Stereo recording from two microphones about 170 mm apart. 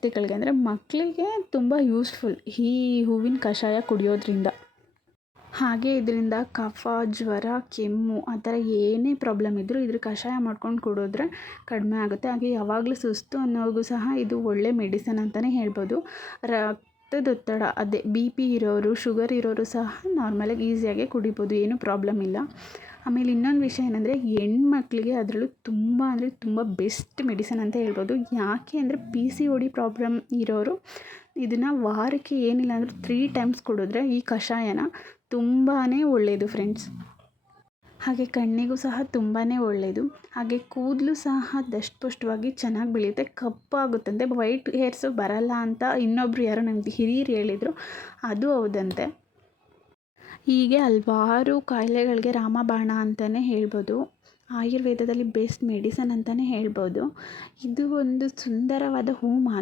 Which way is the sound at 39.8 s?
25° left (ahead or behind).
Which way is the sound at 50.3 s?
65° left (ahead or behind).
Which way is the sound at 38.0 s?
20° left (ahead or behind).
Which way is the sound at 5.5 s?
25° left (ahead or behind).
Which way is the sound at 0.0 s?
25° left (ahead or behind).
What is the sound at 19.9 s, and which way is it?
A woman's voice, 15° left (ahead or behind).